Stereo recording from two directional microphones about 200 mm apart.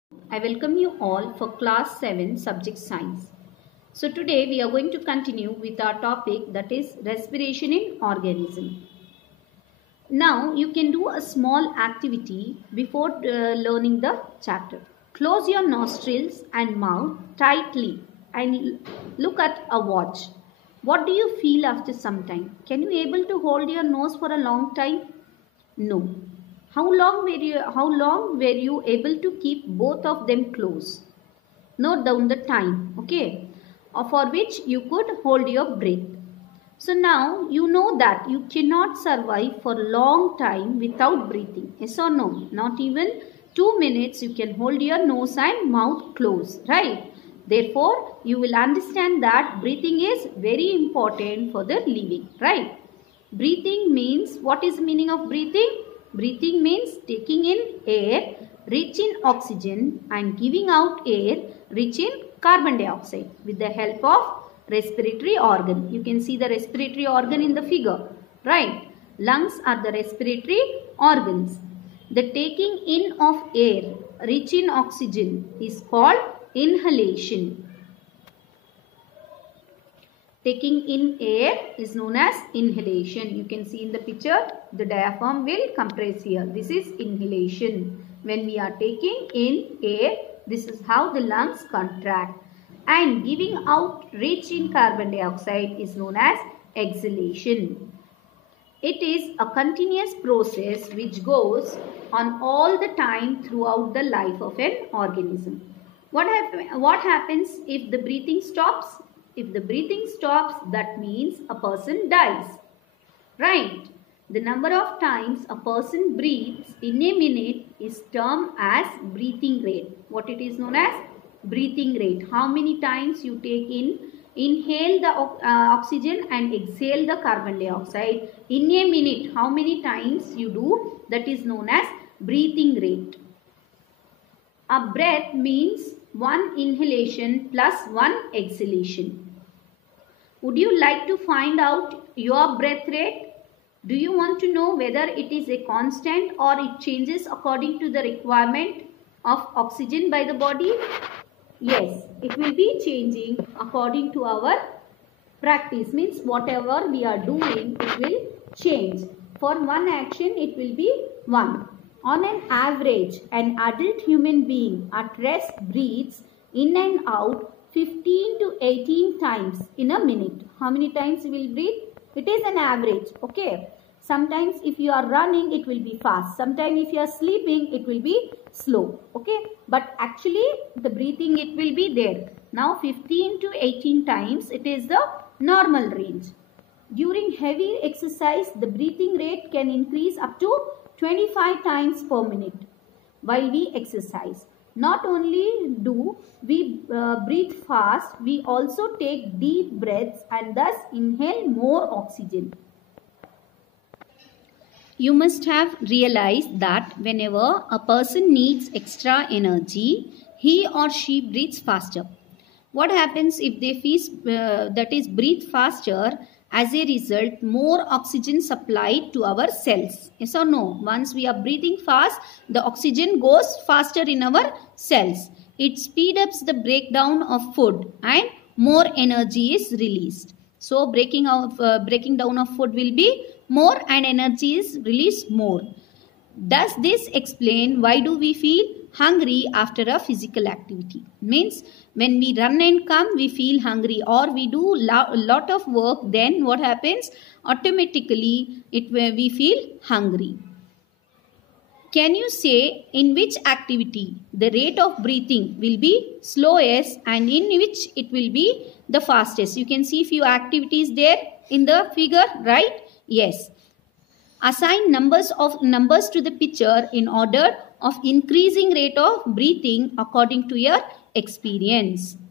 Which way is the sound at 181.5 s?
40° left (ahead or behind).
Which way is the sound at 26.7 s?
50° left (ahead or behind).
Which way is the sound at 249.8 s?
50° left (ahead or behind).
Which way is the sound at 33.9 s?
50° left (ahead or behind).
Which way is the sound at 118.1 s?
45° left (ahead or behind).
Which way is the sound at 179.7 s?
25° left (ahead or behind).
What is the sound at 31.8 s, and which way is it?
A woman's voice, 50° left (ahead or behind).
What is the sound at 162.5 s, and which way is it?
A woman's voice, 25° left (ahead or behind).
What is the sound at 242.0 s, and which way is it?
A woman's voice, 50° left (ahead or behind).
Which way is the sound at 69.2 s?
45° left (ahead or behind).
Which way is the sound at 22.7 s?
50° left (ahead or behind).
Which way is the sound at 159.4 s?
30° left (ahead or behind).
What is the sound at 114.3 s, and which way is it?
A woman's voice, 45° left (ahead or behind).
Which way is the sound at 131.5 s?
50° left (ahead or behind).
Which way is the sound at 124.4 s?
45° left (ahead or behind).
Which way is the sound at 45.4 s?
50° left (ahead or behind).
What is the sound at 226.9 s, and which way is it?
A woman's voice, 50° left (ahead or behind).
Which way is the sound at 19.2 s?
50° left (ahead or behind).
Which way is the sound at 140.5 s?
45° left (ahead or behind).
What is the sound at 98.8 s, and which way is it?
A woman's voice, 45° left (ahead or behind).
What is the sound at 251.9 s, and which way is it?
A woman's voice, 50° left (ahead or behind).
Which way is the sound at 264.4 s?
50° left (ahead or behind).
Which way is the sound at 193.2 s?
30° left (ahead or behind).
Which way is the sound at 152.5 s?
30° left (ahead or behind).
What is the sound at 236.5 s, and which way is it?
A woman's voice, 50° left (ahead or behind).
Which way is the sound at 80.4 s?
45° left (ahead or behind).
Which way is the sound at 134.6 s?
45° left (ahead or behind).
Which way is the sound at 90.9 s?
40° left (ahead or behind).